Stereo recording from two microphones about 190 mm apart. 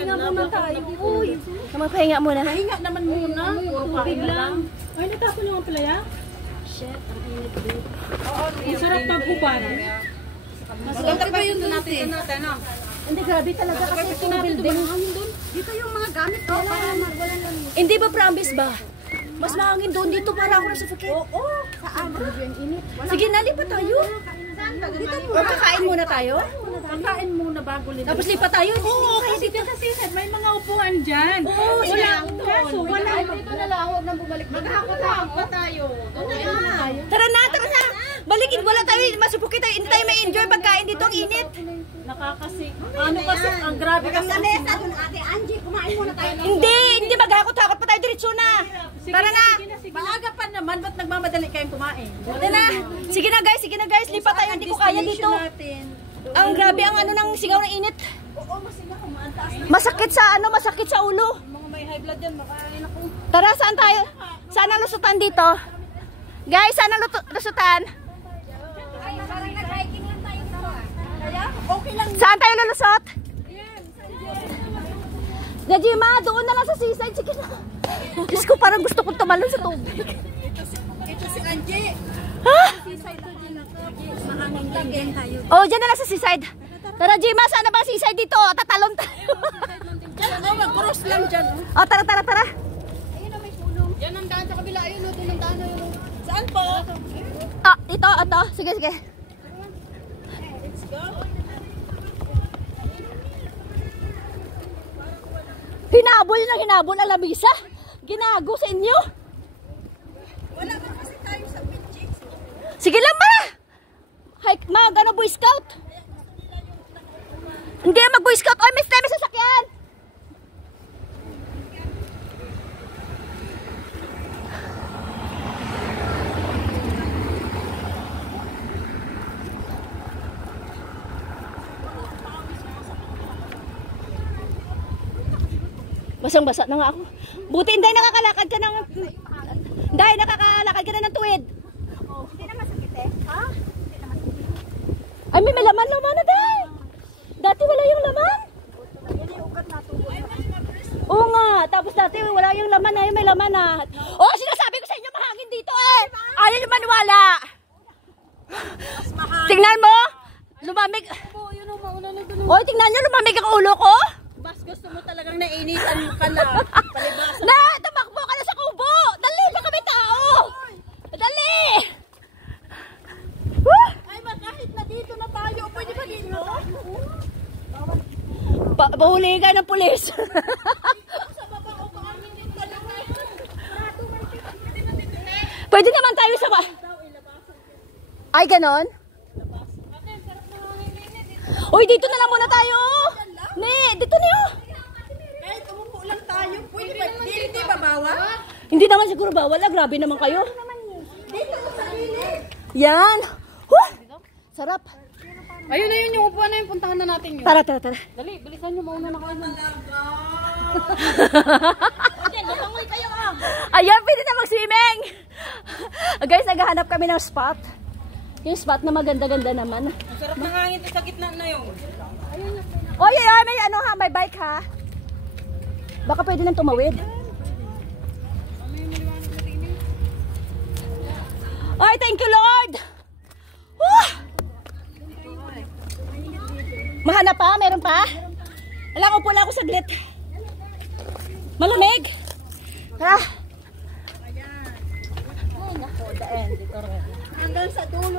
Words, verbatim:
Nga muna tayo. Uy. Magpahinga muna. Pahinga naman muna. Tubig lang. Ay, natapon yung palaya? Shit, ang init dito. Ang sarap pag-upan. Maganda pa yun doon natin. Hindi, grabe talaga kasi itong building. Dito yung mga gamit. Hindi ba promise ba? Mas mahangin doon dito para ako nasuffocate. Oo. Saan? Sige, nalipat tayo. Kakain muna tayo? Kakain muna bago lipat. Tapos lipat tayo? Oo, kasi dito sa Sinet, may mga upuan dyan. Oo, wala. Kaso, wala. Dito na lang, huwag nang bumalik. Maghakot pa tayo. Tara na, tara na. Balikin, wala tayo. Masuffocate tayo. Hindi tayo may enjoy pagkain dito. Ang init. Nakakasik. Ano kasi, ang grabe kasi. Sa doon, Ate Angie, kumain muna tayo. Hindi, hindi maghakot-hakot pa tayo diretso na. Tara na. Maaga pa naman, ba't nagmamadali kayong kumain? Tara na. Sige na guys, sige na guys. Lipat tayo, hindi ko kaya dito. Ang grabe ang ano ng singaw ng init. Oo, masingaw. Masakit sa ano, masakit sa ulo. Mga may high blood yan, makain ako. Tara, saan tayo? Saan ang lusutan dito? Guys, saan ang lusutan? Ay, parang nag-hiking lang tayo dito. Okay lang. Saan tayo lulusot? Najima, doon na lang sa seaside. Sige na. Diyos ko, parang gusto kong tumalon sa tubig. Ito si, ito si Angie. Ha? Seaside to din ako. Mahangin lang tayo. Oh, dyan na lang sa seaside. Tara, Jima, saan na ba seaside dito? Tatalon tayo. Oh, mag-cross lang dyan. Oh, tara, tara, tara. Ayun na, may punong. Yan ang daan sa kabila. Ayun, doon ang daan. Saan po? Ah, ito, ito. Sige, sige. Let's go. Hinabol na hinabol ang lamisa. Ginago sa inyo. Wala ka kasi tayo sa pitching. Sige lang ba? Hike, mag, ano, Boy Scout? Hindi, mag Boy Scout. Oy, may stem sa sasakyan. Basang-basa na nga ako. Buti hindi nakakalakad ka ng... Hindi, nakakalakad ka na ng tuwid. Oh, hindi na masakit eh. Ha? Hindi na masakit. Ay, may may laman-laman na dahil. Dati wala yung laman. Oo nga. Tapos dati wala yung laman na. May laman na. Oh, sinasabi ko sa inyo mahangin dito eh. Ayaw yung maniwala. Tingnan mo. Lumamig. Oh, tingnan nyo. Lumamig ang ulo ko. Mas gusto mo talagang nainitan mo ka na. Na, tumakbo ka na sa kubo. Dali, baka may tao. Dali. Woo! Ay, kahit na dito na tayo, pwede ba dito? Pa bahuli ka ng pulis. Sa baba o paamin din ka lang ngayon. Pwede naman tayo sa... Ay, ganon? Uy, dito na lang muna tayo. Ne, dito niyo. Kahit umupo lang tayo, pwede ba? Hindi ba bawal? Hindi naman siguro bawal. Ah, grabe naman kayo. Dito sa gilid. Yan. Huh! Sarap. Ayun na yun yung upuan na yung puntahan na natin yun. Tara, tara, tara. Dali, bilisan nyo. Mauna na kayo. Okay, lumangoy kayo ah. Ayan, pwede na mag-swimming. Guys, naghahanap kami ng spot. Yung spot na maganda-ganda naman. Ang sarap ng hangin sa gitna na yun. Ayun na. Oy, oy, oy, may ano ha, may bike ha. Baka pwede nang tumawid. Oy, thank you Lord. Woo! Mahanap pa? Meron pa? Alam ko pula ako saglit. Malamig. Tara. Hanggang sa dulo.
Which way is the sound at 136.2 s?
35° left (ahead or behind).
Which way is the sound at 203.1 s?
20° left (ahead or behind).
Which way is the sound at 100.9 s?
30° right (ahead or behind).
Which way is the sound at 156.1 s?
45° left (ahead or behind).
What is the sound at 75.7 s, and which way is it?
Speech, 20° left (ahead or behind).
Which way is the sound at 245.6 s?
25° right (ahead or behind).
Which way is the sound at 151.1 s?
25° left (ahead or behind).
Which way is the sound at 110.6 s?
45° right (ahead or behind).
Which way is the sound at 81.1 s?
55° right (ahead or behind).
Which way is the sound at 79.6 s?
15° left (ahead or behind).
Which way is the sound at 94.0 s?
50° right (ahead or behind).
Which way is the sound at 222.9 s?
15° left (ahead or behind).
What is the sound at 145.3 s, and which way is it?
Speech, 25° left (ahead or behind).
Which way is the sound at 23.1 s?
45° right (ahead or behind).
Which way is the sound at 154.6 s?
35° left (ahead or behind).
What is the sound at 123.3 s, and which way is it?
Vehicle, 55° right (ahead or behind).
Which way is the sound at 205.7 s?
50° left (ahead or behind).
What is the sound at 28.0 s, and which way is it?
A woman's voice, 50° right (ahead or behind).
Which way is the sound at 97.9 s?
25° left (ahead or behind).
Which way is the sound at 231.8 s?
30° left (ahead or behind).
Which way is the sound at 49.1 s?
45° right (ahead or behind).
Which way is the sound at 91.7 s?
15° left (ahead or behind).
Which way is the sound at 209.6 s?
60° right (ahead or behind).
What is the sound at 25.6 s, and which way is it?
A woman's voice, 45° right (ahead or behind).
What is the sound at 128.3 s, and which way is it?
Vehicle, 50° left (ahead or behind).